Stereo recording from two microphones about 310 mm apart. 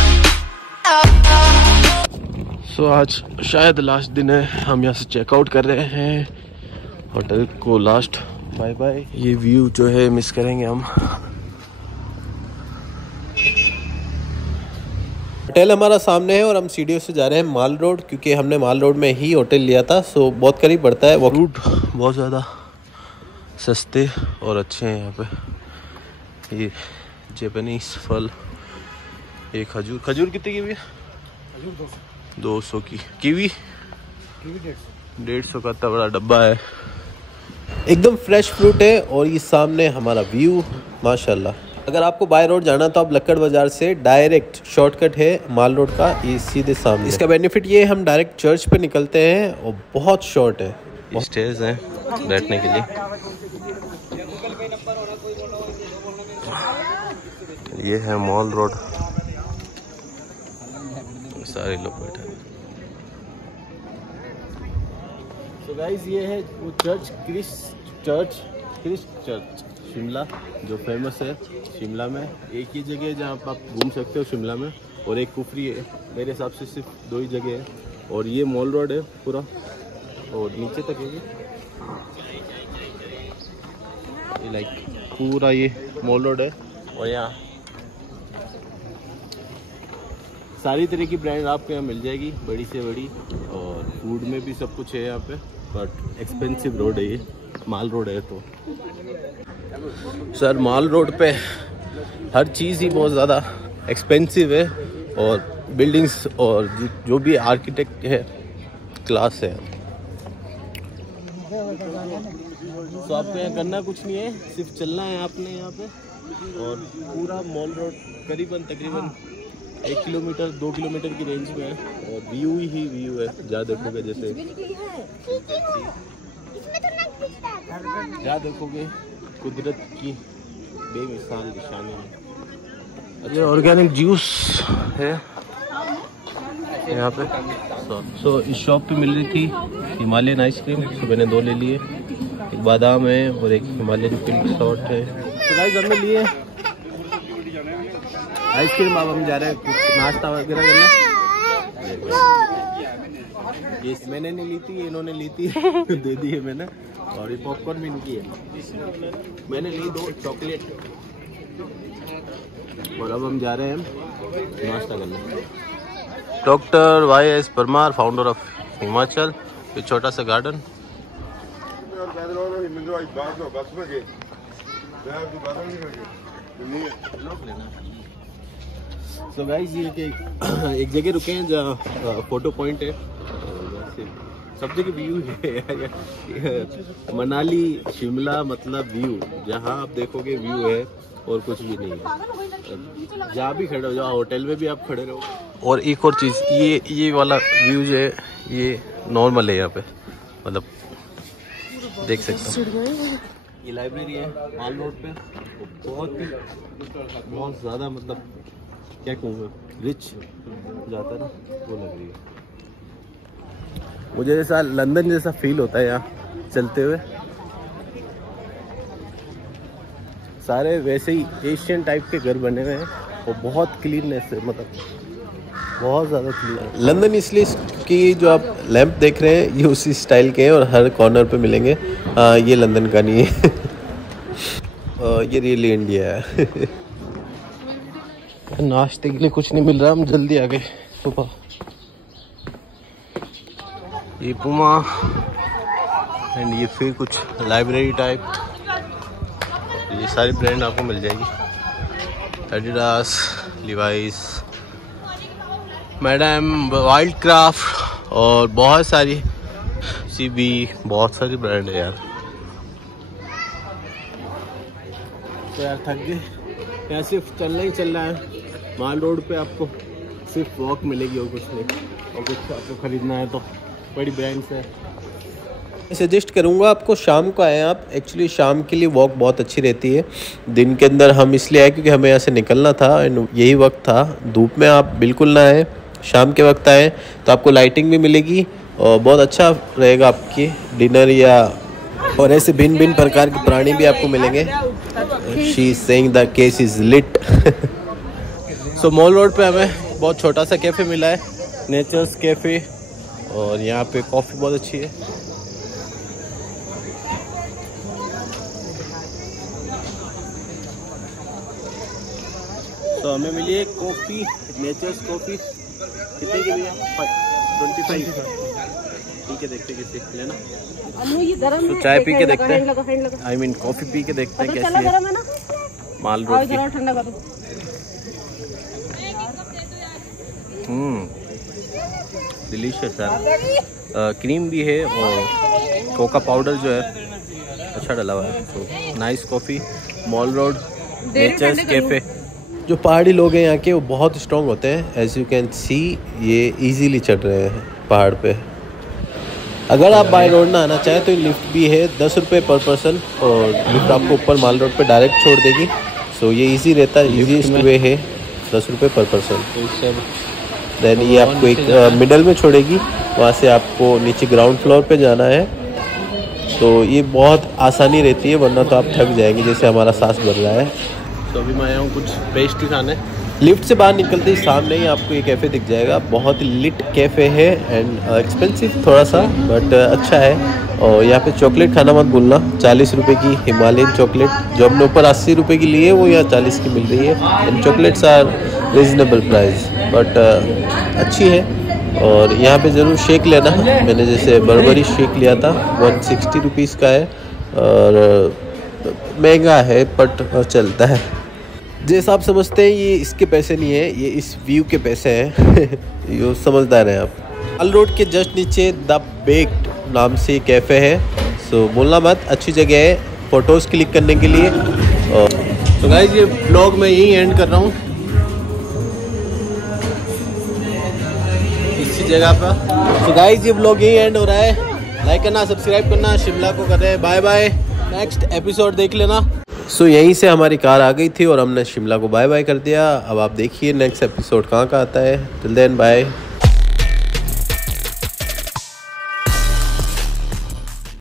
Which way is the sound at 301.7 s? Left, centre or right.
Centre.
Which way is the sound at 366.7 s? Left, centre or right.
Centre.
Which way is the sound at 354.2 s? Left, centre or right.
Centre.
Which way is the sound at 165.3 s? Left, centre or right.
Right.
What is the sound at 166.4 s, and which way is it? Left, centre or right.
A man's voice, centre.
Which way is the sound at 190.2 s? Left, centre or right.
Centre.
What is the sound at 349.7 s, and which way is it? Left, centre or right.
Speech, centre.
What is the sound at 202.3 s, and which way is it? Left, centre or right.
Speech, centre.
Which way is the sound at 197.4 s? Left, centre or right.
Right.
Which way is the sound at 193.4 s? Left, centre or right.
Centre.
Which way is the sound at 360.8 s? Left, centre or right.
Centre.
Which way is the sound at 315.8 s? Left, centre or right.
Right.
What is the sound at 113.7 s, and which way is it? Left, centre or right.
A man's voice, centre.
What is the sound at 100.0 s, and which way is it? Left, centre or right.
A man's voice, centre.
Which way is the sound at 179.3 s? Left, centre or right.
Centre.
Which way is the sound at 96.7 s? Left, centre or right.
Centre.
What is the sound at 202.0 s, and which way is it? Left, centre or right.
Speech, centre.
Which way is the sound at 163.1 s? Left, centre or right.
Centre.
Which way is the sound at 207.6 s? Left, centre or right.
Centre.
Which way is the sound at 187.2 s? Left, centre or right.
Centre.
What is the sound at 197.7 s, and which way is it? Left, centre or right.
Speech, centre.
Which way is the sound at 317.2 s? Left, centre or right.
Centre.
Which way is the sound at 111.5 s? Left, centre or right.
Left.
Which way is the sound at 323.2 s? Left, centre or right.
Centre.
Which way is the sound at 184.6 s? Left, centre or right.
Centre.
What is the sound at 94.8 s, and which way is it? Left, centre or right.
A man's voice, centre.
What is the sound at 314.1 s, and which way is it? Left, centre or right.
Speech, right.